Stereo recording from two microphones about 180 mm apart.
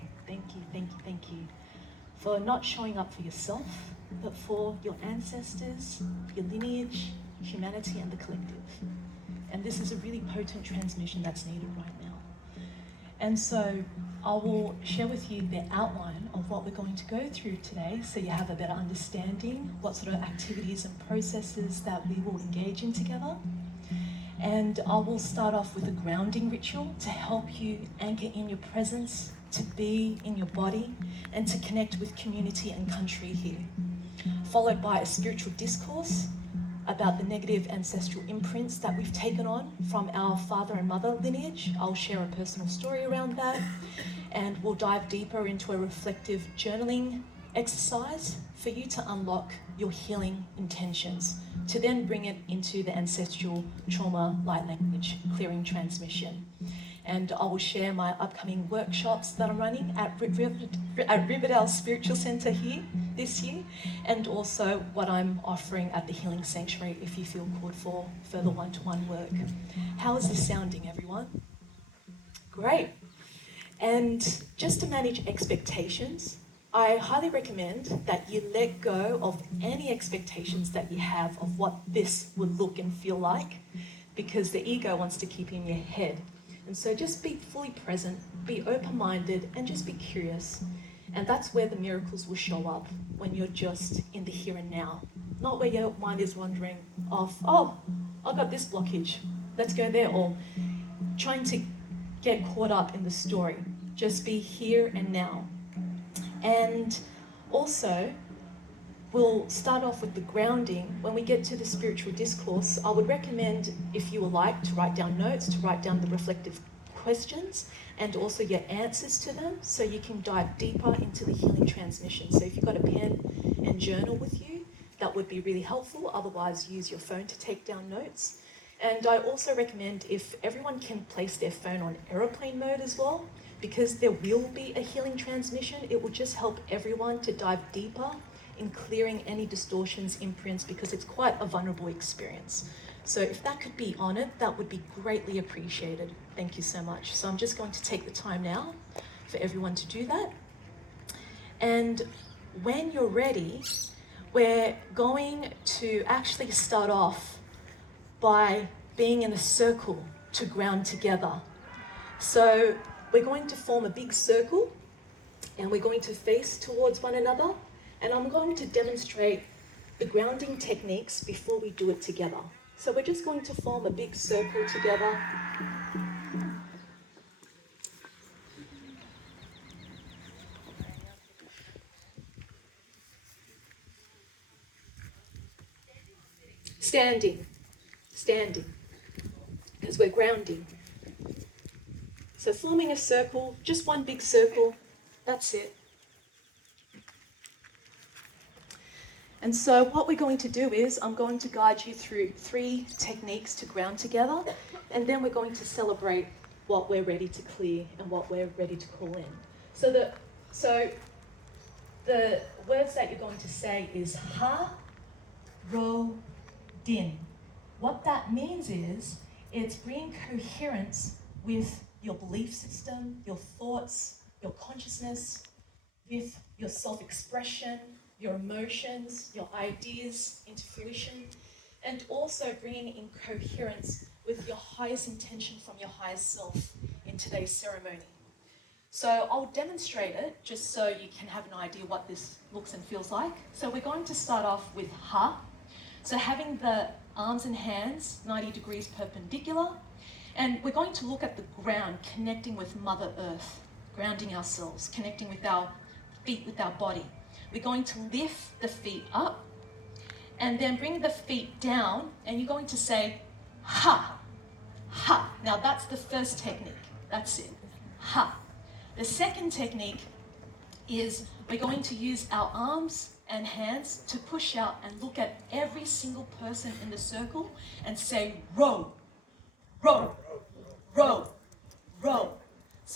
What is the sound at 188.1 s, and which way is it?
Speech, 55° right (ahead or behind).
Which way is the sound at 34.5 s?
35° right (ahead or behind).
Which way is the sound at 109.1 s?
40° right (ahead or behind).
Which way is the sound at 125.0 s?
45° right (ahead or behind).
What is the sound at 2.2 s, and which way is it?
A woman's voice, 40° right (ahead or behind).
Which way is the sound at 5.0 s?
40° right (ahead or behind).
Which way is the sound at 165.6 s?
55° right (ahead or behind).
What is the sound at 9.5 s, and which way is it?
A woman's voice, 35° right (ahead or behind).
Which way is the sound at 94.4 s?
40° right (ahead or behind).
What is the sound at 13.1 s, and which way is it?
A woman's voice, 35° right (ahead or behind).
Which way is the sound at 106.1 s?
40° right (ahead or behind).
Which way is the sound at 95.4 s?
40° right (ahead or behind).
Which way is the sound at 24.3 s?
35° right (ahead or behind).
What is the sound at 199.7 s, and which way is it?
Speech, 20° right (ahead or behind).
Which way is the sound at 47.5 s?
35° right (ahead or behind).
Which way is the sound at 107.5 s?
40° right (ahead or behind).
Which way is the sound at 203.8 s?
20° right (ahead or behind).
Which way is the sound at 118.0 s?
45° right (ahead or behind).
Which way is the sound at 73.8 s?
40° right (ahead or behind).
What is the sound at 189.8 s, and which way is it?
Speech, 55° right (ahead or behind).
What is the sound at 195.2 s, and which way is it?
A woman's voice, 25° right (ahead or behind).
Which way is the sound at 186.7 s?
55° right (ahead or behind).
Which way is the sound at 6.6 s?
40° right (ahead or behind).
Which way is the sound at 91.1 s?
45° right (ahead or behind).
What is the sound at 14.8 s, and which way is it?
A woman's voice, 35° right (ahead or behind).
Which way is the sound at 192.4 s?
50° right (ahead or behind).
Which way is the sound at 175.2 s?
55° left (ahead or behind).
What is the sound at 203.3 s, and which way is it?
A woman's voice, centre (ahead or behind).